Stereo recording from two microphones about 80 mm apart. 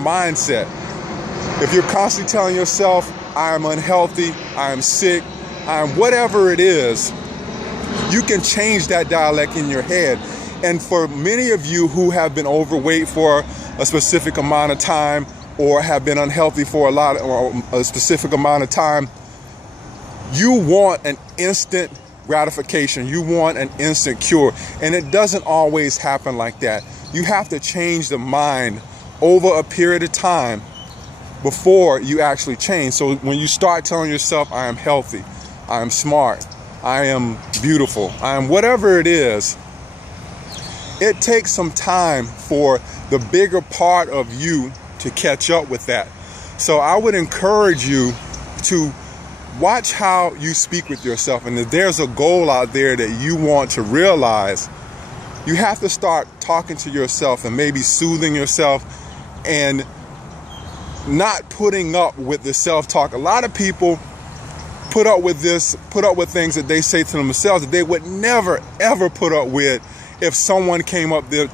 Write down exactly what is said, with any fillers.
mindset. If you're constantly telling yourself, I am unhealthy, I am sick, I am whatever it is, you can change that dialect in your head. And for many of you who have been overweight for a specific amount of time, or have been unhealthy for a lot or a specific amount of time, you want an instant gratification. You want an instant cure. And it doesn't always happen like that. You have to change the mind over a period of time before you actually change. So when you start telling yourself, I am healthy, I am smart, I am beautiful, I am whatever it is, it takes some time for the bigger part of you to catch up with that. So I would encourage you to watch how you speak with yourself. And if there's a goal out there that you want to realize, you have to start talking to yourself and maybe soothing yourself and not putting up with the self-talk. A lot of people put up with this, put up with things that they say to themselves that they would never, ever put up with if someone came up there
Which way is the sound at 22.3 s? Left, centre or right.
Right.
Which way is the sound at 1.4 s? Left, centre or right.
Right.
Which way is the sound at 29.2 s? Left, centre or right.
Right.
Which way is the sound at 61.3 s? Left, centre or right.
Right.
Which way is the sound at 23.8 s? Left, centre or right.
Right.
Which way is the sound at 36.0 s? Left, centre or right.
Right.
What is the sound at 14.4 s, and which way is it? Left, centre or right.
Speech, right.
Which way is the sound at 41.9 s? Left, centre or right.
Right.